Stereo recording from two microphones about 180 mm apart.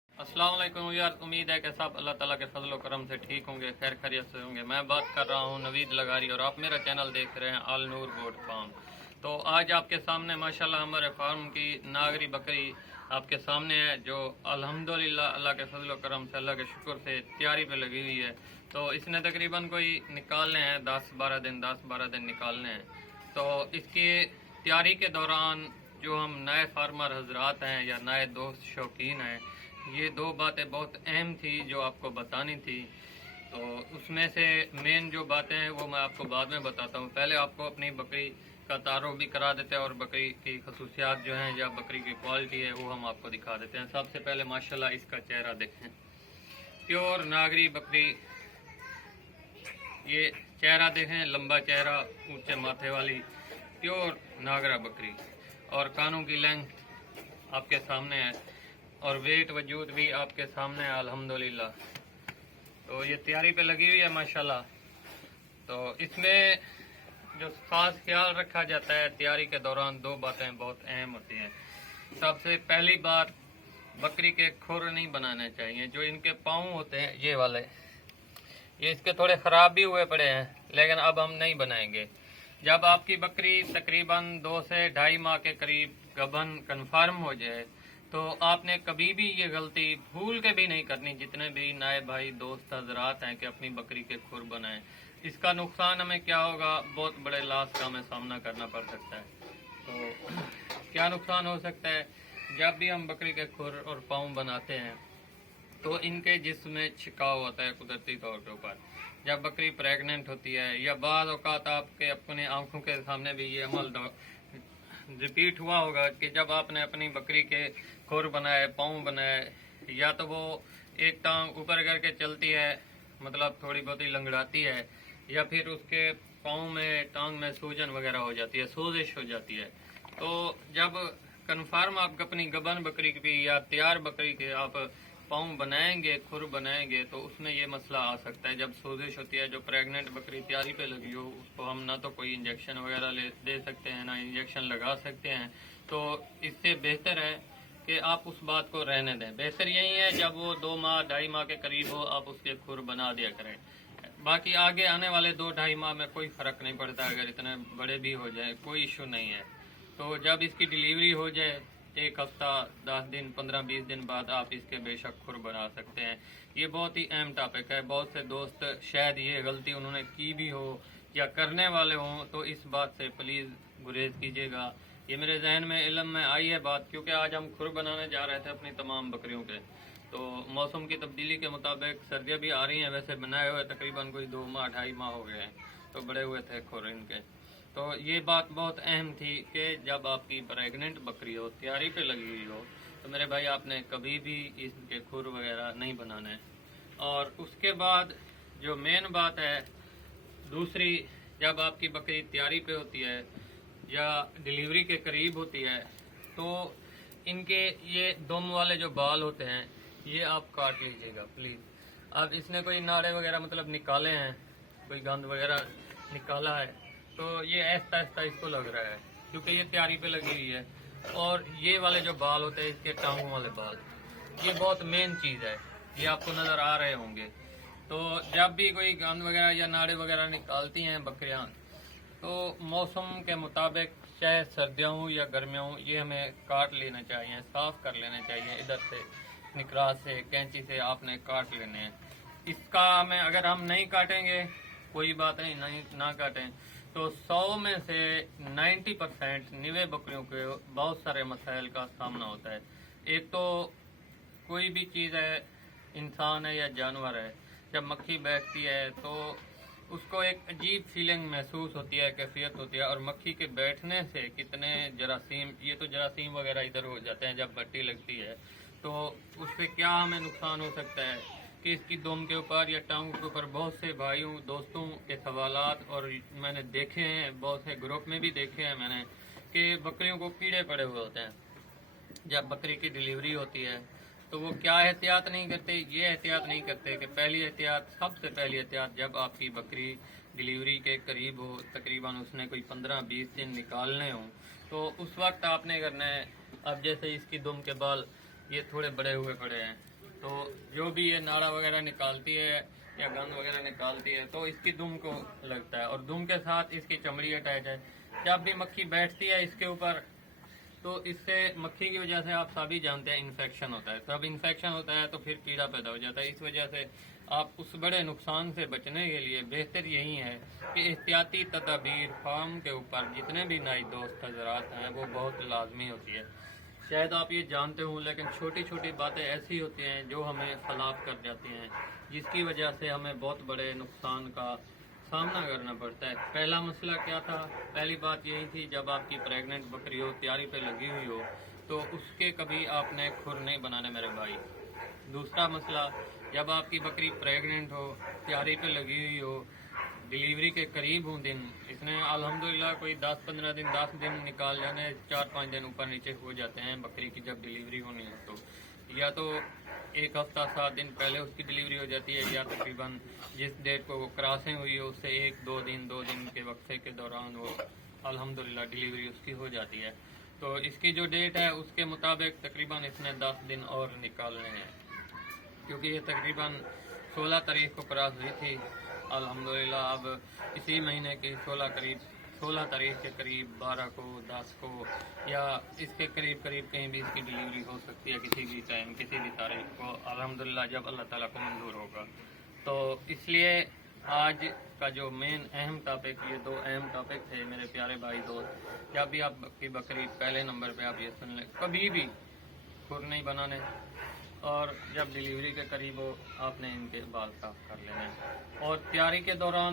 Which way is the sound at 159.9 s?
5° right (ahead or behind).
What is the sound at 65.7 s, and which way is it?
A man's voice, 5° right (ahead or behind).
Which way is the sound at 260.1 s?
5° right (ahead or behind).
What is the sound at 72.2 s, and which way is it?
Speech, 10° right (ahead or behind).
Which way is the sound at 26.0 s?
5° right (ahead or behind).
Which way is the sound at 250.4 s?
5° right (ahead or behind).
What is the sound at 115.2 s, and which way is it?
A man's voice, 10° right (ahead or behind).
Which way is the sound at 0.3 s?
Centre (ahead or behind).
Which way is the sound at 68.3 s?
5° right (ahead or behind).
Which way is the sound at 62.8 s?
10° right (ahead or behind).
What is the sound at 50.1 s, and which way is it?
A man's voice, 5° right (ahead or behind).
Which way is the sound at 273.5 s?
10° right (ahead or behind).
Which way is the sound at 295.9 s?
10° right (ahead or behind).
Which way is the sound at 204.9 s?
10° right (ahead or behind).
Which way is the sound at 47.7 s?
5° right (ahead or behind).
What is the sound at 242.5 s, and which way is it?
Speech, 10° right (ahead or behind).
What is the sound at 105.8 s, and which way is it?
Speech, centre (ahead or behind).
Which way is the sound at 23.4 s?
5° right (ahead or behind).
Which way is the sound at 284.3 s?
10° right (ahead or behind).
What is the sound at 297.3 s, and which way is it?
A man's voice, centre (ahead or behind).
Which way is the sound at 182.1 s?
10° right (ahead or behind).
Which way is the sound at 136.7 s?
5° right (ahead or behind).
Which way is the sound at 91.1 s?
5° right (ahead or behind).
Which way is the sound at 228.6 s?
15° right (ahead or behind).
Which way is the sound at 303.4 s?
20° right (ahead or behind).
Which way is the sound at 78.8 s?
Centre (ahead or behind).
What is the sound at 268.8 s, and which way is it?
A man's voice, 10° right (ahead or behind).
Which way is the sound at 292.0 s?
15° right (ahead or behind).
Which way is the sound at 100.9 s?
Centre (ahead or behind).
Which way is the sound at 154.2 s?
5° right (ahead or behind).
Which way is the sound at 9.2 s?
5° right (ahead or behind).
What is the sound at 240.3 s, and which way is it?
Speech, 10° right (ahead or behind).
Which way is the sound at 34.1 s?
5° right (ahead or behind).